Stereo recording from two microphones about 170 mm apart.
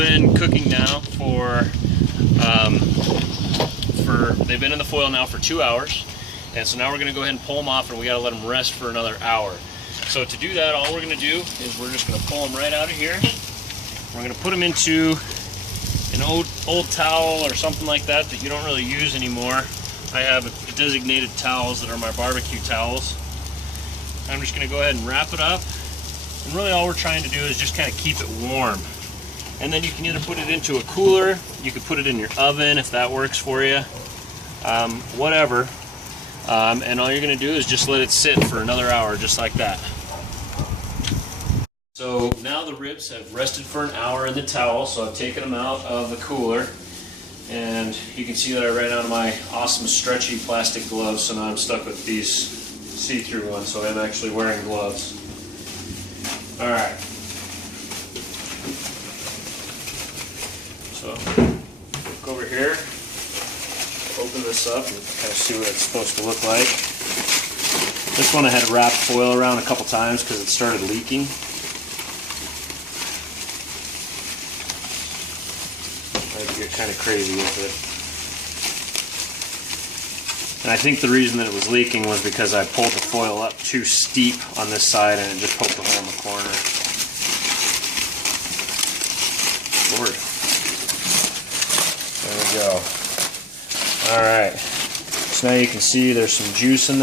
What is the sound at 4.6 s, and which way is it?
Speech, 10° right (ahead or behind).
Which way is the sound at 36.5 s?
25° right (ahead or behind).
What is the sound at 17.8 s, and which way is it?
Speech, 10° right (ahead or behind).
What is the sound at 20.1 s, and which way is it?
Speech, 5° right (ahead or behind).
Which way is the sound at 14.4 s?
Centre (ahead or behind).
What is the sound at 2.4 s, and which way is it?
Speech, 5° left (ahead or behind).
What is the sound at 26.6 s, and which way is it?
Speech, 5° right (ahead or behind).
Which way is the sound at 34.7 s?
10° right (ahead or behind).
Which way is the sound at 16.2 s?
5° left (ahead or behind).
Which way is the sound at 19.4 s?
Centre (ahead or behind).